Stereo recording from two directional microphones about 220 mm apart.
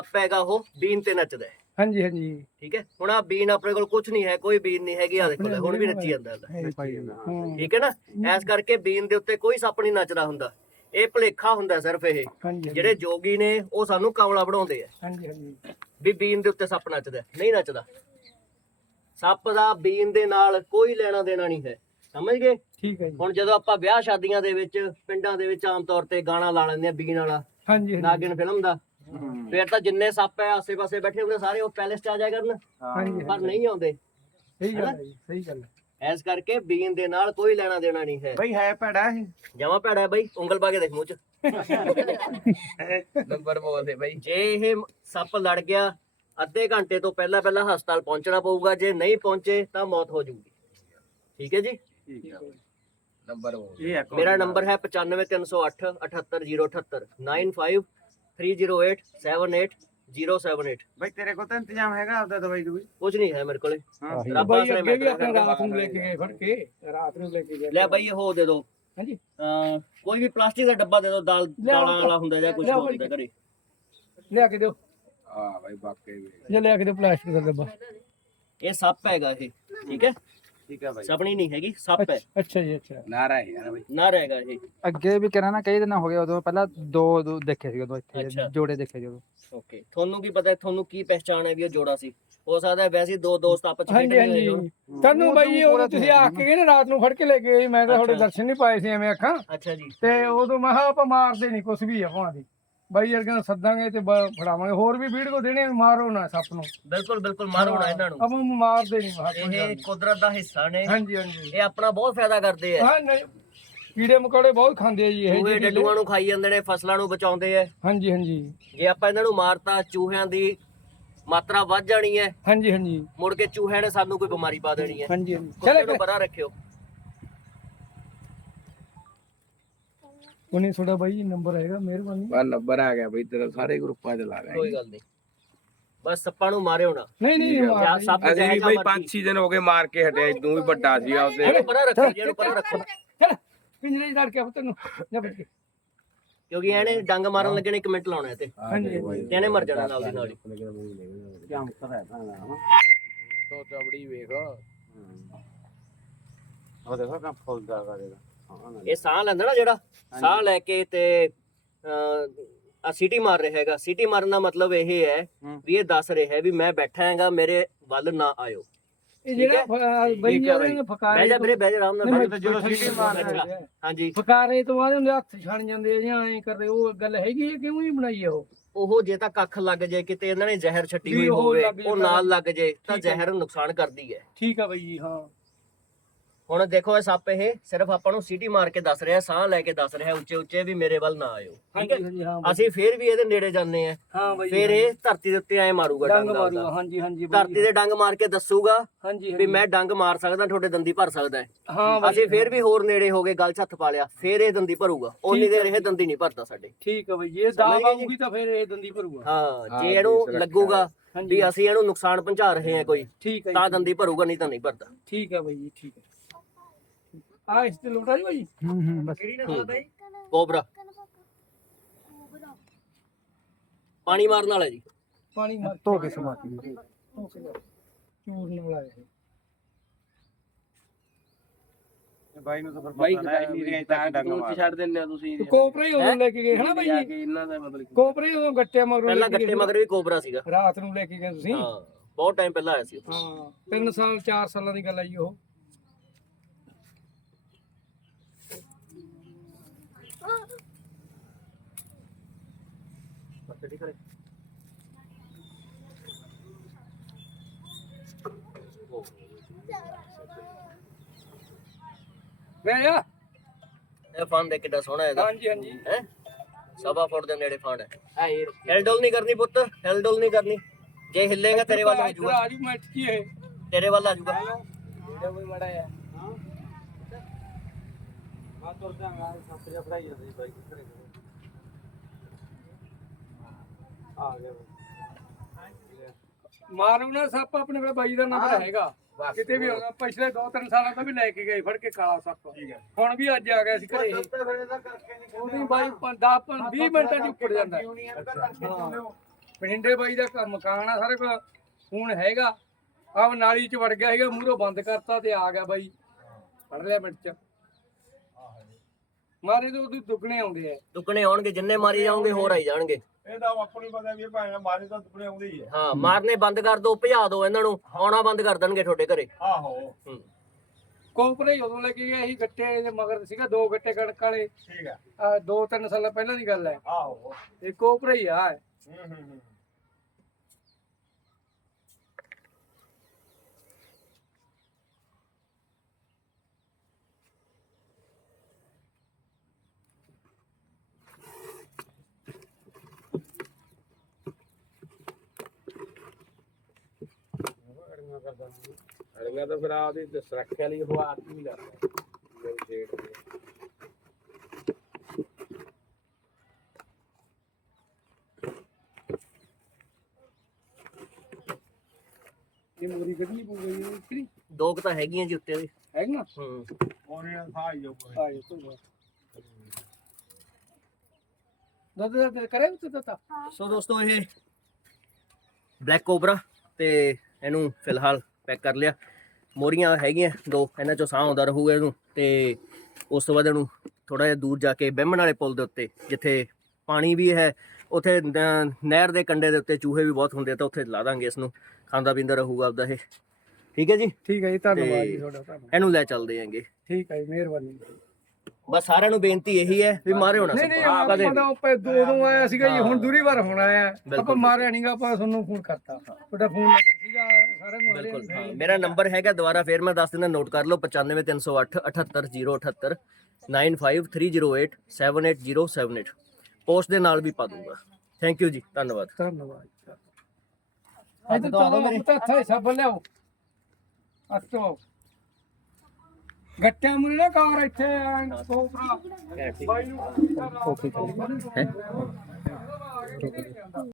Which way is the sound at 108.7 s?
15° left (ahead or behind).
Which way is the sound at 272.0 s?
35° left (ahead or behind).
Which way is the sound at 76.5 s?
25° left (ahead or behind).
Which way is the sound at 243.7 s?
35° left (ahead or behind).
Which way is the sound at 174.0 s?
20° left (ahead or behind).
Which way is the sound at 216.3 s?
30° right (ahead or behind).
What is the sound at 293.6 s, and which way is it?
Speech, 10° left (ahead or behind).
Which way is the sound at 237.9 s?
35° left (ahead or behind).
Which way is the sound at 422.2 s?
20° left (ahead or behind).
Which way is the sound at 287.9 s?
20° left (ahead or behind).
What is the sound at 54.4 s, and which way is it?
Speech, 5° left (ahead or behind).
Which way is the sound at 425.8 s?
30° right (ahead or behind).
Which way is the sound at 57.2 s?
10° left (ahead or behind).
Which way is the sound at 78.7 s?
30° left (ahead or behind).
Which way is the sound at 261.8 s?
5° right (ahead or behind).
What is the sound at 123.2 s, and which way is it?
Speech, 5° left (ahead or behind).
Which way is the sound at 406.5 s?
15° left (ahead or behind).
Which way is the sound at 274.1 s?
15° left (ahead or behind).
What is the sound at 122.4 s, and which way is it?
Speech, 35° left (ahead or behind).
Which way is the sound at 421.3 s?
30° left (ahead or behind).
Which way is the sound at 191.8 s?
15° left (ahead or behind).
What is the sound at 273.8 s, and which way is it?
Speech, 15° left (ahead or behind).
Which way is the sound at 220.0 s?
20° left (ahead or behind).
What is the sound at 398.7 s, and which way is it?
Speech, 20° left (ahead or behind).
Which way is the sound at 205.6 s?
15° left (ahead or behind).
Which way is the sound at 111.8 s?
10° left (ahead or behind).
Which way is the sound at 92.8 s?
30° left (ahead or behind).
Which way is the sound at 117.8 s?
30° left (ahead or behind).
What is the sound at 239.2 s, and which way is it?
Speech, 15° left (ahead or behind).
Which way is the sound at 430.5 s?
20° left (ahead or behind).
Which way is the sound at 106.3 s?
35° left (ahead or behind).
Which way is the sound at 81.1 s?
35° left (ahead or behind).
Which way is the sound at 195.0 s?
15° left (ahead or behind).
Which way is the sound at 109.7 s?
25° right (ahead or behind).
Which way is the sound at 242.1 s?
15° left (ahead or behind).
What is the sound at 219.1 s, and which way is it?
Speech, 25° right (ahead or behind).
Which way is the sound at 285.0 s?
10° left (ahead or behind).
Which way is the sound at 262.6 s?
40° left (ahead or behind).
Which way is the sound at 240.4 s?
30° left (ahead or behind).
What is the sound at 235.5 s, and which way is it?
Speech, 30° left (ahead or behind).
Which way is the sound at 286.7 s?
35° left (ahead or behind).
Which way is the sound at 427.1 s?
25° left (ahead or behind).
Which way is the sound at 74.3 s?
30° left (ahead or behind).